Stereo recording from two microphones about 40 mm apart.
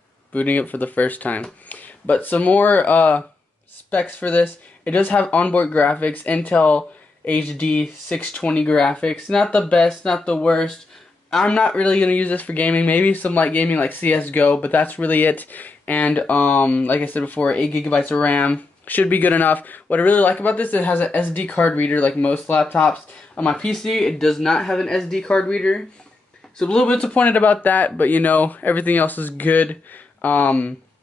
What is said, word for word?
booting up for the first time. But some more uh, specs for this. It does have onboard graphics, Intel H D six twenty graphics. Not the best, not the worst. I'm not really going to use this for gaming. Maybe some light gaming like C S G O, but that's really it. And um, like I said before, eight gigabytes of RAM. Should be good enough. What I really like about this, it has an S D card reader like most laptops. On my P C, it does not have an S D card reader. So I'm a little bit disappointed about that, but you know, everything else is good. Um,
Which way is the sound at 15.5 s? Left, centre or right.
Left.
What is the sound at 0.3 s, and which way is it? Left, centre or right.
Speech, left.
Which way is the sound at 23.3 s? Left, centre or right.
Left.